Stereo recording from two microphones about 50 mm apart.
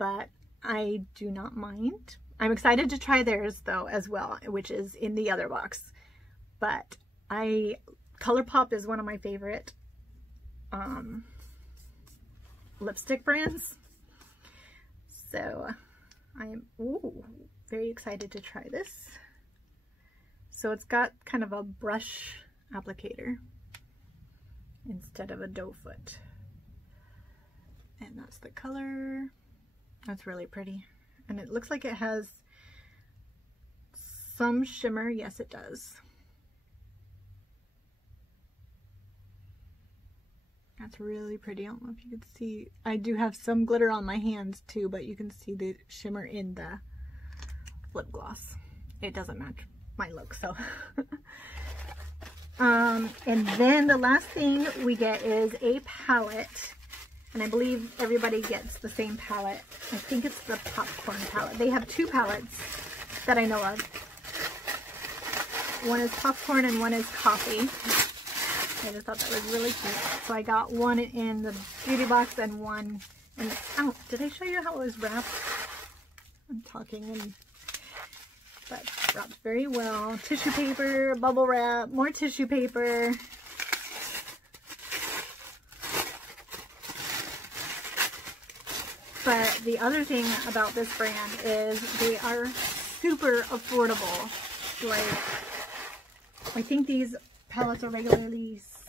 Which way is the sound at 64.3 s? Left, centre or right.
Right.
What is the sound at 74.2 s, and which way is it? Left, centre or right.
Speech, right.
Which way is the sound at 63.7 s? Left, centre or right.
Right.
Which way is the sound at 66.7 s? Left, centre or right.
Right.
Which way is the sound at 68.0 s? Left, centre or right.
Right.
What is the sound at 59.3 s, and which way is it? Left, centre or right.
Speech, right.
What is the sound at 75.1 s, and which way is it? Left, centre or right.
Speech, right.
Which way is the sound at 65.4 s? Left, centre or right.
Right.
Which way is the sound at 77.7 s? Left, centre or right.
Right.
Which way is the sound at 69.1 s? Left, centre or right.
Right.